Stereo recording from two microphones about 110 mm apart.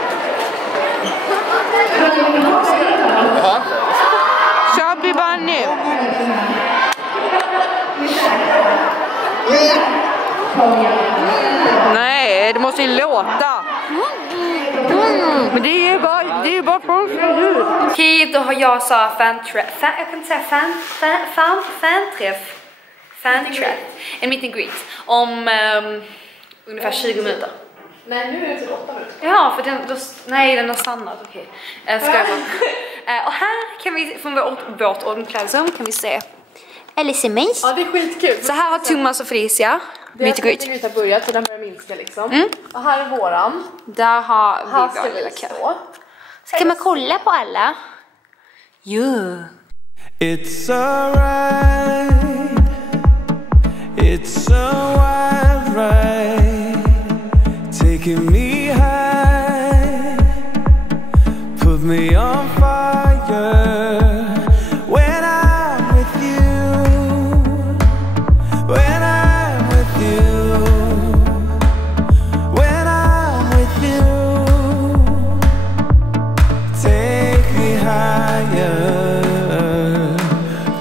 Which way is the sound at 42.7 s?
10° left (ahead or behind).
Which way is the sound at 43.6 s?
Centre (ahead or behind).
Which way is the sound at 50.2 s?
Centre (ahead or behind).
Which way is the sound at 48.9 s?
10° left (ahead or behind).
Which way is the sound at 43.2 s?
25° left (ahead or behind).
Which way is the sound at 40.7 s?
40° left (ahead or behind).